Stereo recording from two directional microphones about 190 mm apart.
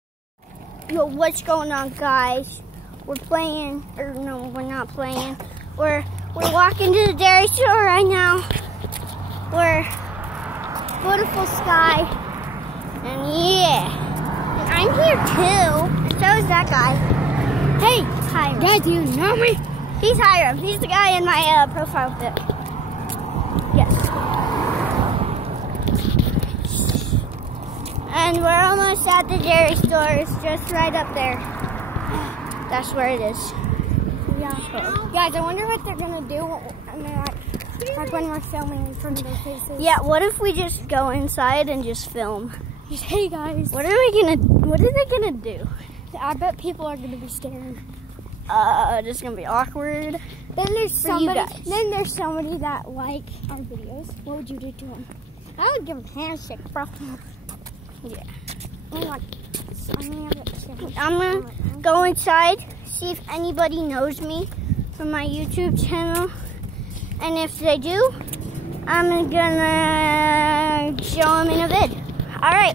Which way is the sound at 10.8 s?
35° right (ahead or behind).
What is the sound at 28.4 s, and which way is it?
Female singing, 15° right (ahead or behind).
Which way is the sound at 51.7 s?
15° left (ahead or behind).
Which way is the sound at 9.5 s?
5° right (ahead or behind).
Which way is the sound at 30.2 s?
10° left (ahead or behind).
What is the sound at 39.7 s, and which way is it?
A woman's voice, 5° left (ahead or behind).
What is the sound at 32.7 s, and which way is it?
Speech, centre (ahead or behind).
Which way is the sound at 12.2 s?
20° right (ahead or behind).